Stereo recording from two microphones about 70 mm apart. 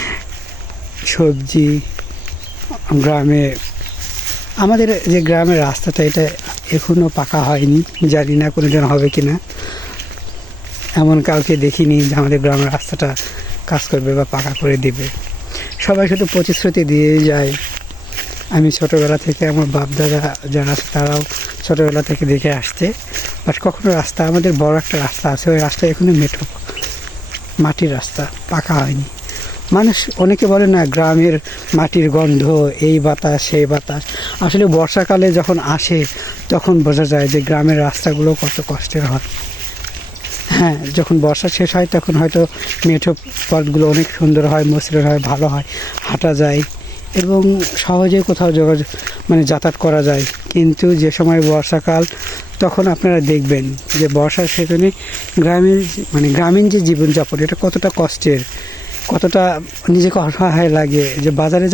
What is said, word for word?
সবজি। গ্রামে আমাদের যে গ্রামের রাস্তাটা এটা এখনও পাকা হয়নি, জানি না কোনো দিন হবে কিনা। এমন কাউকে দেখিনি যে আমাদের গ্রামের রাস্তাটা কাজ করবে বা পাকা করে দিবে। সবাই শুধু প্রতিশ্রুতি দিয়ে যায়। আমি ছোটোবেলা থেকে আমার বাপ দাদা যারা আছে তারাও ছোটোবেলা থেকে দেখে আসছে, বাট কখনো রাস্তা, আমাদের বড় একটা রাস্তা আছে, ওই রাস্তা এখনও মেঠো মাটির রাস্তা, পাকা হয়নি। মানুষ অনেকে বলে না গ্রামের মাটির গন্ধ, এই বাতাস সেই বাতাস। আসলে বর্ষাকালে যখন আসে তখন বোঝা যায় যে গ্রামের রাস্তাগুলো কত কষ্টের হয়। হ্যাঁ, যখন বর্ষা শেষ হয় তখন হয়তো মেঠো পথগুলো অনেক সুন্দর হয়, মসৃণ হয়, ভালো হয়, হাঁটা যায় এবং সহজে কোথাও যোগাযোগ মানে যাতায়াত করা যায়। কিন্তু যে সময় বর্ষাকাল তখন আপনারা দেখবেন যে বর্ষার সেখানে গ্রামের মানে গ্রামীণ যে জীবনযাপন এটা কতটা কষ্টের, কতটা নিজেকে অসহায় লাগে। যে বাজারে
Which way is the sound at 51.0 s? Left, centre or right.
Left.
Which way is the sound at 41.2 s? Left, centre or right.
Left.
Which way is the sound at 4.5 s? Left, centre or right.
Left.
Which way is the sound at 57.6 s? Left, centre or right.
Left.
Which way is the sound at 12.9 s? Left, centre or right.
Left.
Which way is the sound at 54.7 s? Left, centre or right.
Left.